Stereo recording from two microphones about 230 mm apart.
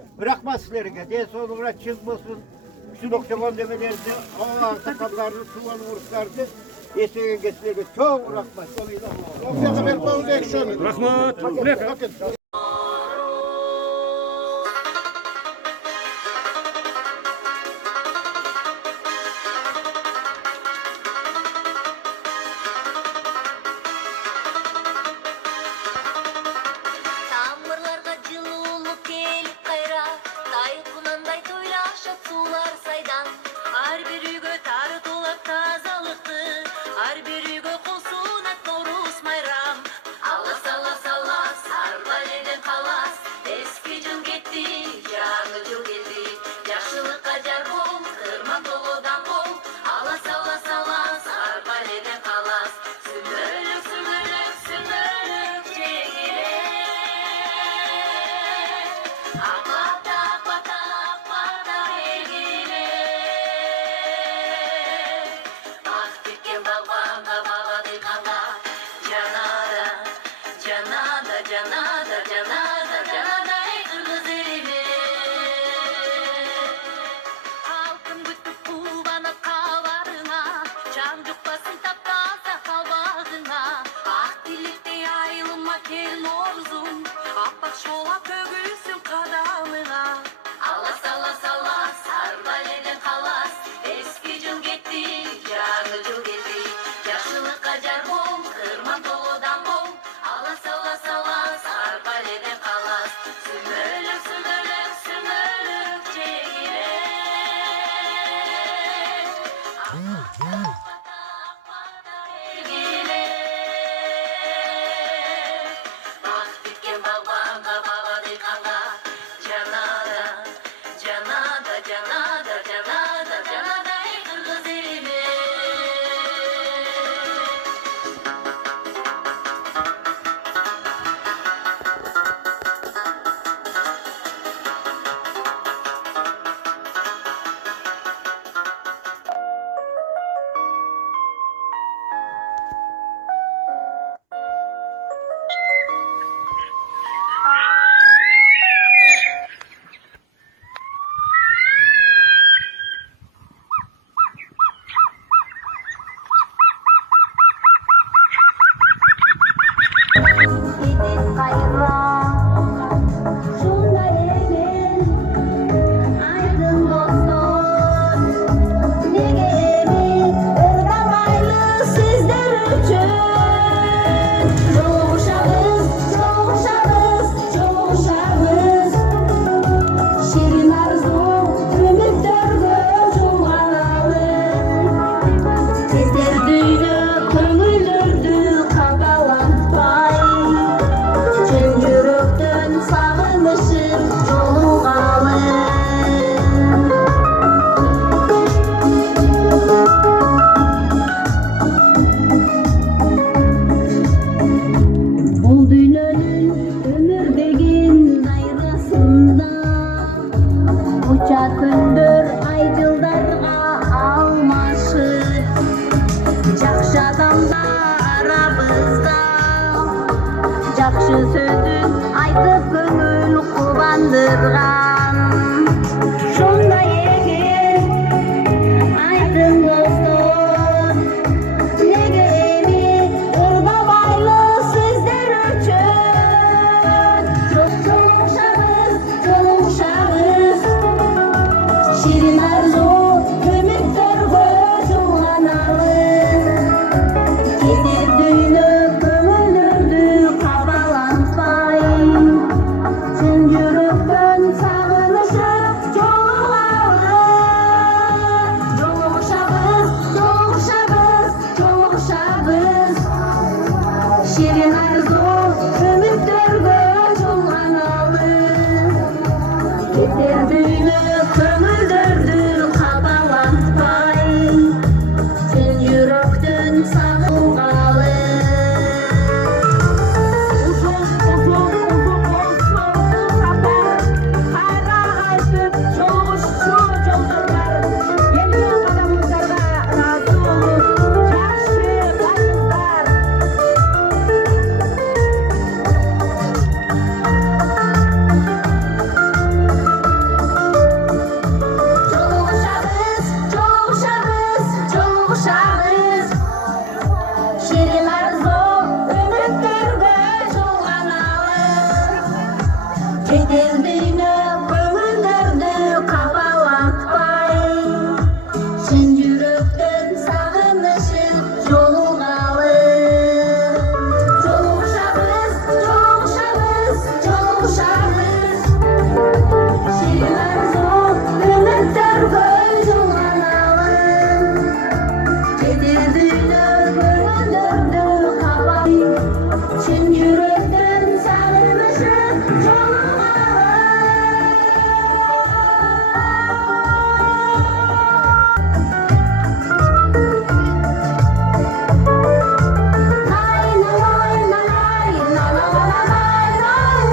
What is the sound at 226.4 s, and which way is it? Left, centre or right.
Music, left.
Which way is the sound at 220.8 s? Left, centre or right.
Centre.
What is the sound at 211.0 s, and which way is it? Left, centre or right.
Music, centre.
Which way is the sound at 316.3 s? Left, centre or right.
Right.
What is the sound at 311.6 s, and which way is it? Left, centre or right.
Music, right.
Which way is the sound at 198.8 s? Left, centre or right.
Centre.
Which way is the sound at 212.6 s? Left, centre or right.
Left.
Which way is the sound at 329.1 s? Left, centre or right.
Centre.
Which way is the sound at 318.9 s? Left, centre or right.
Right.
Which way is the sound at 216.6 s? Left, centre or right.
Right.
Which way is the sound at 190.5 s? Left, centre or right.
Centre.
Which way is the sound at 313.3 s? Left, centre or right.
Right.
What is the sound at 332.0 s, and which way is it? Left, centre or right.
Music, centre.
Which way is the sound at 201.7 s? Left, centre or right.
Left.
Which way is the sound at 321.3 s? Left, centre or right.
Right.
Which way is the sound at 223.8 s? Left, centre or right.
Centre.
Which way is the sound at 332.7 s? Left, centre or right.
Right.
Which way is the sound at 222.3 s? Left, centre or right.
Centre.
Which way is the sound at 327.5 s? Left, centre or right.
Right.